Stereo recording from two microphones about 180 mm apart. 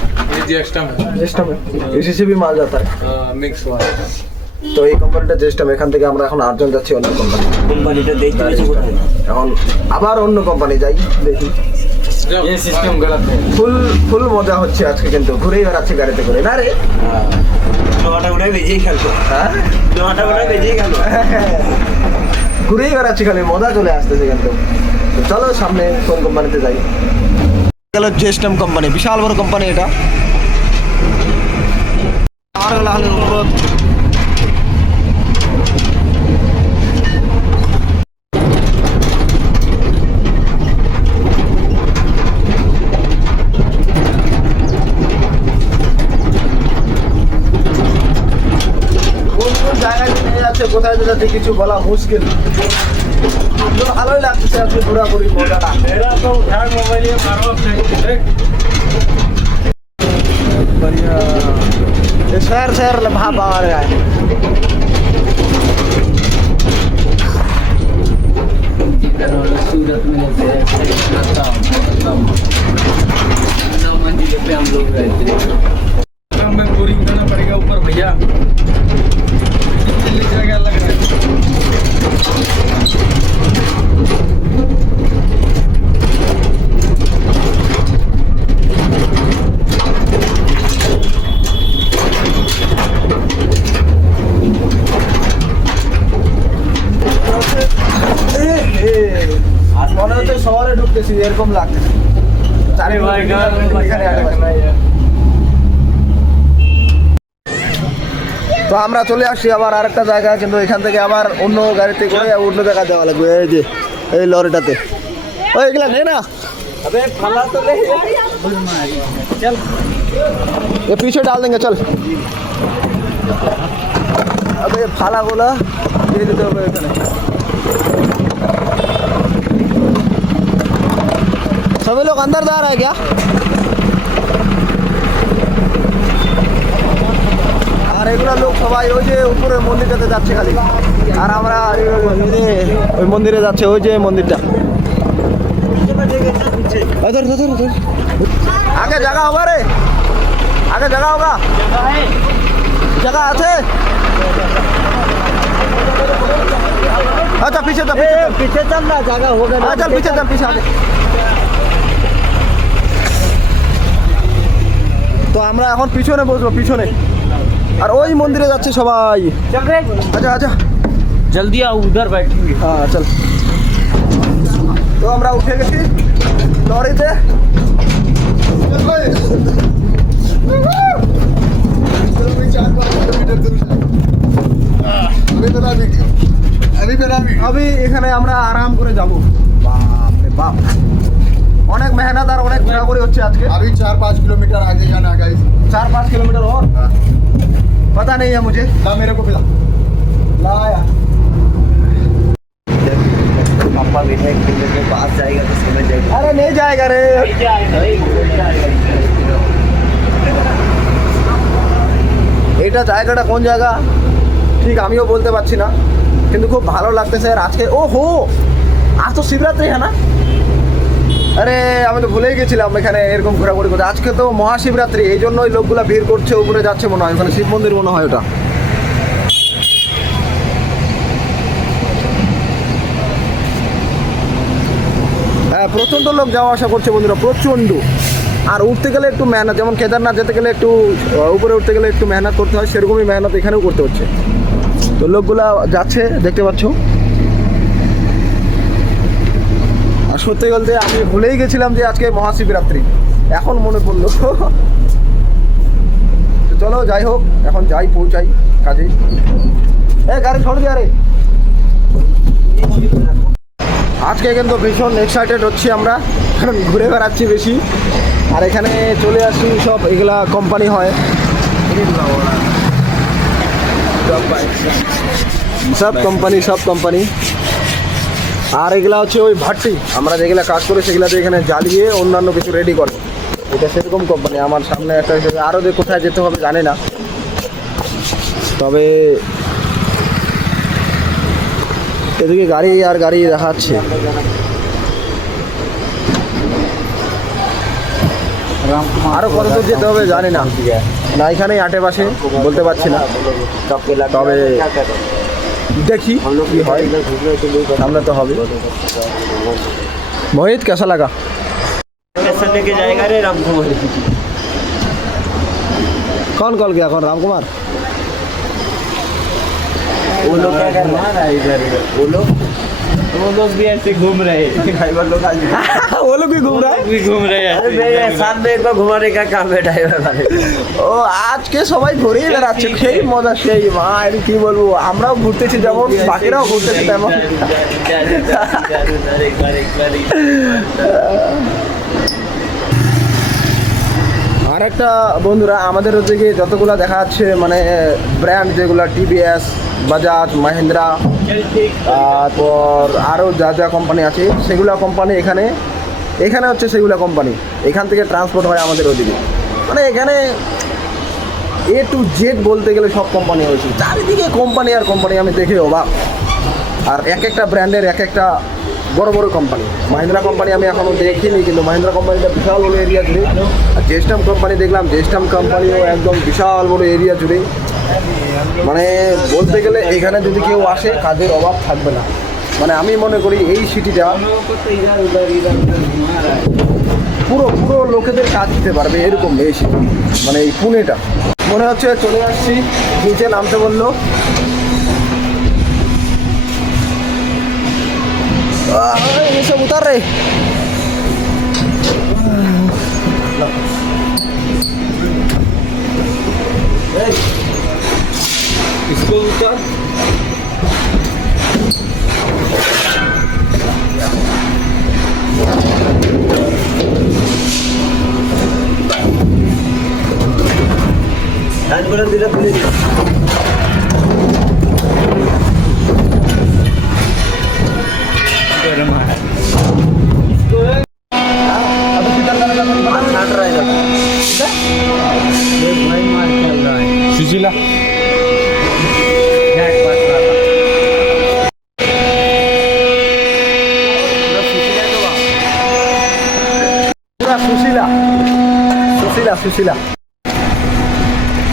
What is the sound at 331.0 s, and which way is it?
A man's voice, centre (ahead or behind).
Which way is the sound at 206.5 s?
Centre (ahead or behind).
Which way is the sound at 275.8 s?
5° left (ahead or behind).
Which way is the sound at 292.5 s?
20° right (ahead or behind).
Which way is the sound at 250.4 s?
25° right (ahead or behind).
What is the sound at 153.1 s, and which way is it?
Speech, 15° left (ahead or behind).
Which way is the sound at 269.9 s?
35° right (ahead or behind).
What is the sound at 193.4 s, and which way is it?
Speech, 25° left (ahead or behind).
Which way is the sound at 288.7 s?
35° right (ahead or behind).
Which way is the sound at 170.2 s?
15° left (ahead or behind).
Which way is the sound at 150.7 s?
10° left (ahead or behind).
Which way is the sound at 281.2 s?
10° right (ahead or behind).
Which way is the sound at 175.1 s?
10° left (ahead or behind).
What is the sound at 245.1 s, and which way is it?
Speech, 20° right (ahead or behind).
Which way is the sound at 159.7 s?
Centre (ahead or behind).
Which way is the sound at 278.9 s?
35° right (ahead or behind).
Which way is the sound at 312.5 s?
5° right (ahead or behind).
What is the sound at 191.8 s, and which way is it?
Speech, 10° left (ahead or behind).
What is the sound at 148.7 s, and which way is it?
Speech, 5° left (ahead or behind).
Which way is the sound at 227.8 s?
30° right (ahead or behind).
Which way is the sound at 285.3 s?
10° right (ahead or behind).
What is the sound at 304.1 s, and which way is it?
Speech, 10° right (ahead or behind).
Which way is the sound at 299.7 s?
15° right (ahead or behind).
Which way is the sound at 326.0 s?
40° left (ahead or behind).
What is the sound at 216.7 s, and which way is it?
Speech, 15° right (ahead or behind).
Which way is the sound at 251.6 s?
15° right (ahead or behind).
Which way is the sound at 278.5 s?
15° right (ahead or behind).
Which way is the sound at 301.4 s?
10° right (ahead or behind).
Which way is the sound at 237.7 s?
55° right (ahead or behind).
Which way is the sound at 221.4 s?
Centre (ahead or behind).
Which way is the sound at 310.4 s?
20° right (ahead or behind).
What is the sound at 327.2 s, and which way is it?
A man's voice, 5° left (ahead or behind).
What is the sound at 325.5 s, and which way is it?
A man's voice, centre (ahead or behind).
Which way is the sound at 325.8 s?
25° left (ahead or behind).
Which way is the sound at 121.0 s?
30° right (ahead or behind).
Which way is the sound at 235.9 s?
10° right (ahead or behind).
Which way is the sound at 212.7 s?
10° right (ahead or behind).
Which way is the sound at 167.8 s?
10° left (ahead or behind).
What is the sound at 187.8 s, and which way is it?
Music, 10° left (ahead or behind).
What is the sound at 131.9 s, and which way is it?
Speech, 30° right (ahead or behind).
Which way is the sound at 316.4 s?
35° left (ahead or behind).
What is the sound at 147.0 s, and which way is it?
Speech, 60° right (ahead or behind).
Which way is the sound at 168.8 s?
15° right (ahead or behind).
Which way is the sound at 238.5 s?
15° right (ahead or behind).